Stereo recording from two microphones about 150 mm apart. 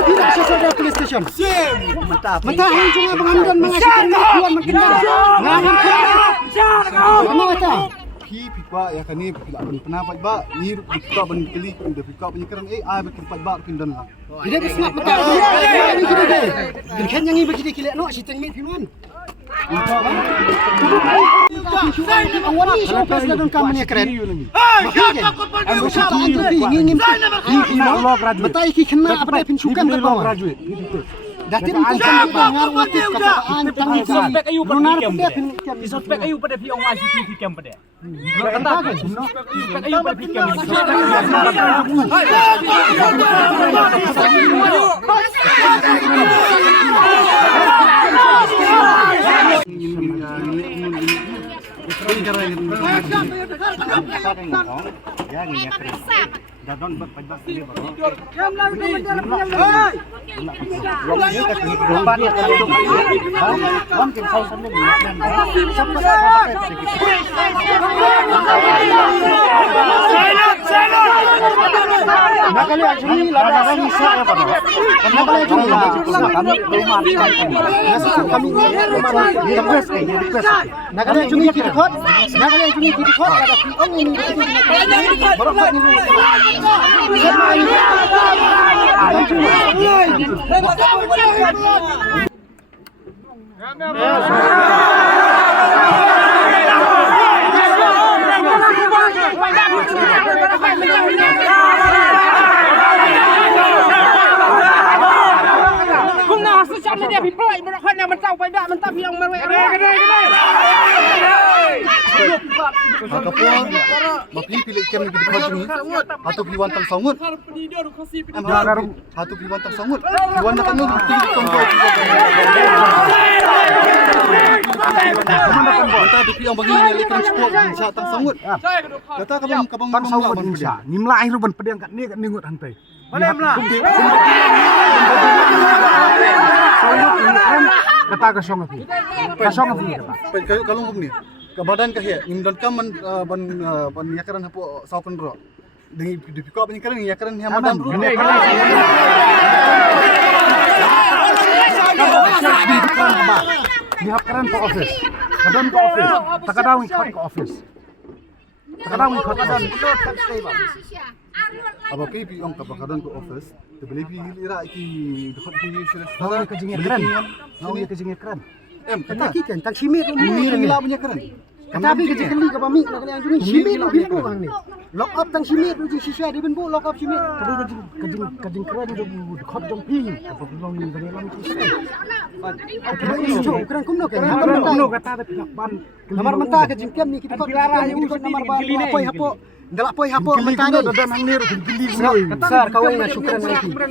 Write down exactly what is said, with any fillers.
Tidak sesuai police station. Mantap. Mantap yang cuma pengambilan mengasihkan tuan mengenal. Nah, yang kau. Kamu kata. Ki pipa ya kan ni tidak pendapat ba. Ni pipa ben klik udah pipa penyekeran eh ai bertempat ba pindan lah. Tidak bersengat betul. Ini kita deh. Kan yang ini begini kilek no si tengmit piman. Awalnya semua presiden dan kampanye keren. Ingin betai ki kena apa pincukan berbawah. Datin bukan dengar waktu kataan tanggung suspek ayu pada pikem. Suspek ayu pada piong I C T pikem pada. Katakan suspek ayu pada pikem. Ya ni ya keren. Dadon berpajak ini baru. Jam lalu kementerian penyelamatan. Lomba ni kalau tu. Mungkin saya sambil mengajar. Sampai sampai. Nak kali aja ni lada orang Islam apa dah? Nak kali aja ni kami rumah ni kami rumah ni request ni request. Nak kali aja ni kita kot. Nak kali aja ni kita kot ada orang ini kita berapa ni? Guna sejak ni dia pelai merakhan yang mentau pada mentap yang merek. Makapun mapli pilih kem di depan sini atau piwan tang sangut satu piwan tang sangut piwan nak tanggung pilih kompoi mana kompoi kita di piang bagi ni lekang sport bisa tang sangut kata kabang kabang tang sangut bisa nimla air ban pedang kat ni kat ningut hantai mana nimla sangut ini kan kata ke song api ke song api kata kalau ngom ni ke badan kahya imdan kaman ban ban yakaran hapo saukan ro dengan dipikau penyekaran yakaran yang madam ro ni hakaran ke office badan ke office takadang ikut ke office takadang ikut badan apa pipi ong ke bakadan ke office beli pi ira ki dekat pi sudah ke jingkran mau ya ke jingkran em kata kita tang simit ni ngila punya keren tapi kerja kali ke pamik nak kali anjing simit tu binbu bang ni lock up tang simit tu sisa dia binbu lock up simit tapi kerja kerja kerja keren tu khot jong pi apa belum ni dari lam kisah tapi jo keren kumno kan namar kumno kata tapi ban namar mentah kerja kem ni kita pilara yang namar apa hapo galak poi hapo mentah ni dadan hang ni gili kata kawai na syukran lagi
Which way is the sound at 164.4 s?
25° left (ahead or behind).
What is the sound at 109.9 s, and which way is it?
Run, 50° right (ahead or behind).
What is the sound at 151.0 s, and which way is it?
Run, 60° left (ahead or behind).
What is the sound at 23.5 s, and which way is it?
Speech, 20° left (ahead or behind).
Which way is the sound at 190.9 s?
70° right (ahead or behind).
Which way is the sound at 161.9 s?
35° left (ahead or behind).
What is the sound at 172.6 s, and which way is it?
Speech, 30° left (ahead or behind).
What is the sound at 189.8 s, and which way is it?
A man's voice, 5° left (ahead or behind).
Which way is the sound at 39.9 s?
10° left (ahead or behind).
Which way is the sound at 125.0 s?
60° left (ahead or behind).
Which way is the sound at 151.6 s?
55° left (ahead or behind).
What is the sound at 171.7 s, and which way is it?
Speech, 30° left (ahead or behind).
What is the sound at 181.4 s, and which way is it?
Speech, 65° right (ahead or behind).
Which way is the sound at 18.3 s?
40° right (ahead or behind).